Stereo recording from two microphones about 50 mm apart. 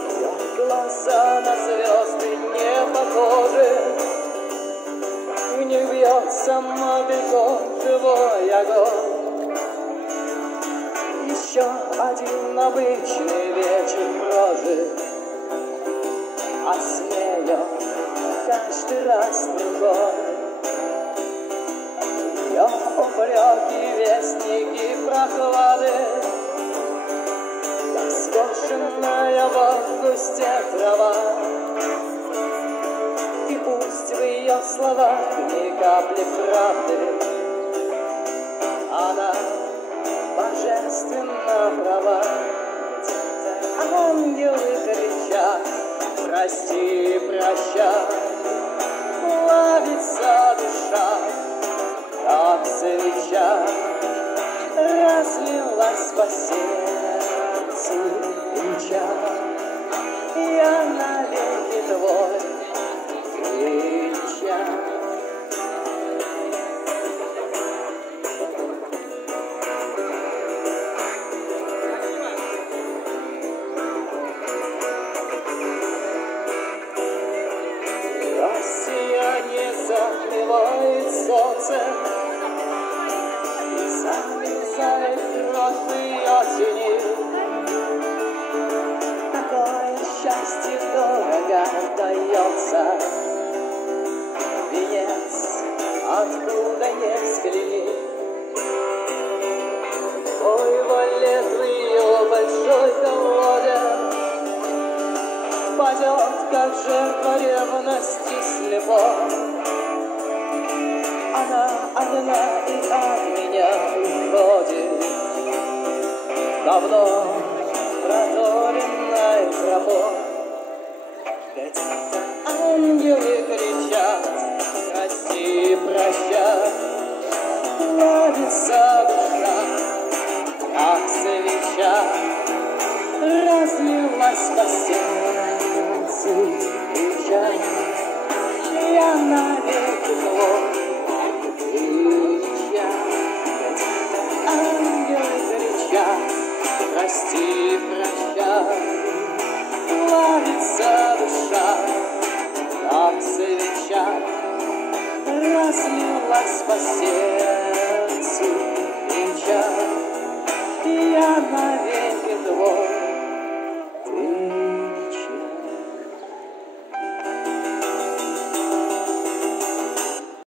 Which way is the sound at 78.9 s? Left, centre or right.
Centre.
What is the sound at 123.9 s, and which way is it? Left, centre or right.
Music, centre.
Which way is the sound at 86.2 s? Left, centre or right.
Centre.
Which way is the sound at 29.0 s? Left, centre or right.
Centre.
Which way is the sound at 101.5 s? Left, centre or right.
Centre.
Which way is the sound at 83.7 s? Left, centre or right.
Centre.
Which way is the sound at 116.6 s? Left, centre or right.
Centre.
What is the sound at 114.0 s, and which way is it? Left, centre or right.
Music, centre.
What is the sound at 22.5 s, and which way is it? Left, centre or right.
Music, centre.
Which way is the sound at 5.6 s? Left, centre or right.
Centre.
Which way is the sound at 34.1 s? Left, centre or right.
Centre.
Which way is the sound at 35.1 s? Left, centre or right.
Centre.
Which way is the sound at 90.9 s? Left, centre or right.
Centre.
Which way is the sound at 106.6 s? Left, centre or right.
Centre.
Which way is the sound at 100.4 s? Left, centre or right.
Left.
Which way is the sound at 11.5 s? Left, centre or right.
Centre.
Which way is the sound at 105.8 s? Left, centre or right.
Centre.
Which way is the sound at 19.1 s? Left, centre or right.
Centre.